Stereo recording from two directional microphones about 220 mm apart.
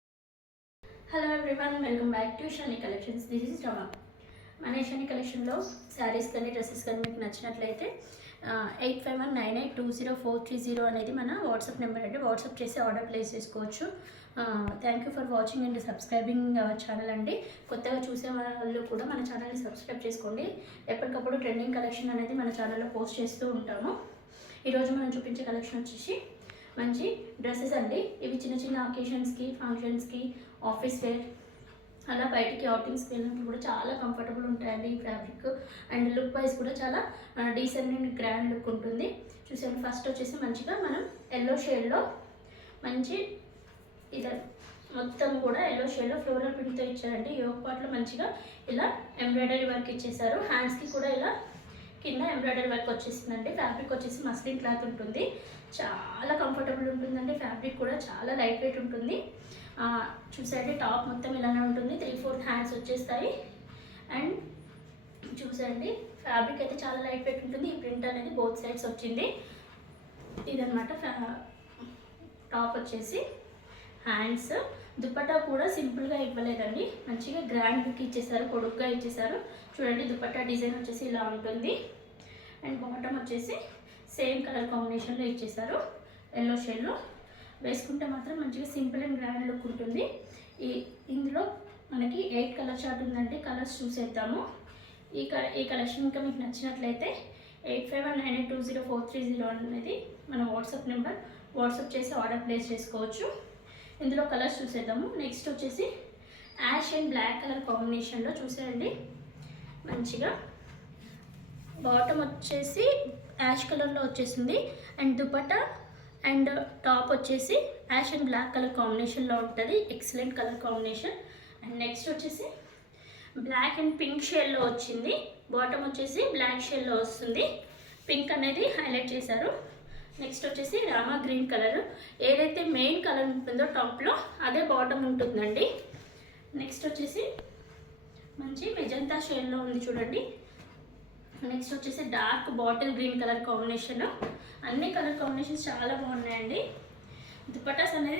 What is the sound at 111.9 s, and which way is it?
A woman's voice, 55° right (ahead or behind).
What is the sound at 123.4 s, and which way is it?
A woman's voice, 50° right (ahead or behind).